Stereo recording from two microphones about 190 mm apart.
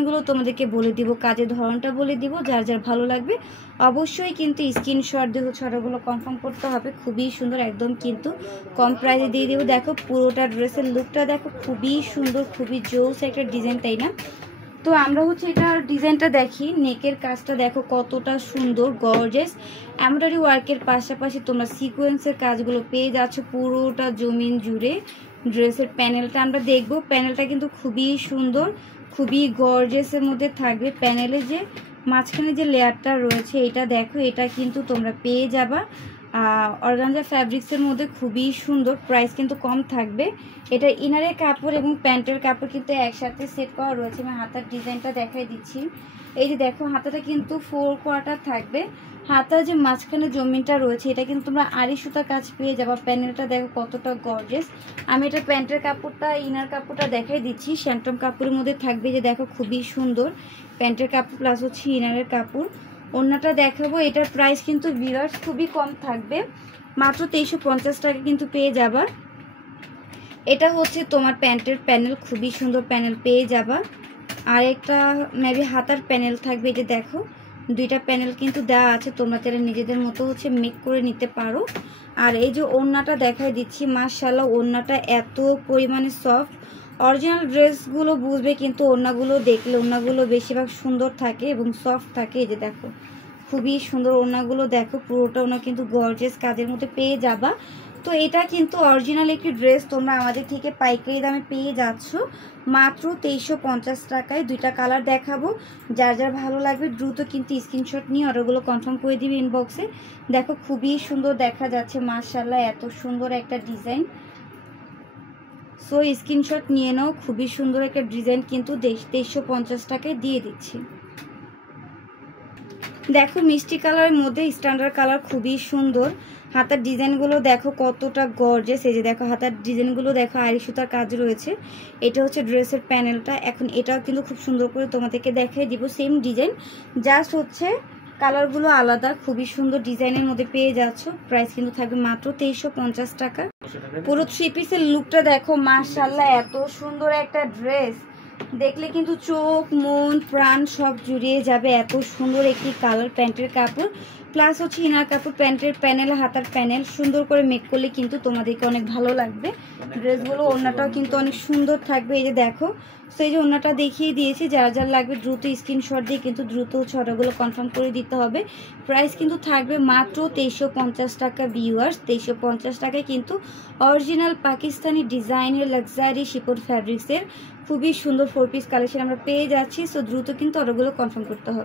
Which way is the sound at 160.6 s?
15° left (ahead or behind).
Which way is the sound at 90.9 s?
35° left (ahead or behind).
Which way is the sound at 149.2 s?
Centre (ahead or behind).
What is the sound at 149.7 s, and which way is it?
A woman's voice, 20° left (ahead or behind).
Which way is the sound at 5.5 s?
15° left (ahead or behind).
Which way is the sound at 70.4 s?
35° left (ahead or behind).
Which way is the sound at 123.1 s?
40° left (ahead or behind).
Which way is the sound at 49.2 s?
30° left (ahead or behind).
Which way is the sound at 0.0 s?
35° left (ahead or behind).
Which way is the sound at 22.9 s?
35° left (ahead or behind).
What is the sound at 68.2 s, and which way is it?
A woman's voice, 35° left (ahead or behind).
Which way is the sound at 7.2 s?
30° left (ahead or behind).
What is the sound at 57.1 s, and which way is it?
A woman's voice, 10° left (ahead or behind).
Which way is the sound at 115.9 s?
30° left (ahead or behind).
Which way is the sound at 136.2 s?
30° left (ahead or behind).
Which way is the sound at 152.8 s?
35° left (ahead or behind).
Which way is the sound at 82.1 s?
25° left (ahead or behind).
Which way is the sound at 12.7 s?
35° left (ahead or behind).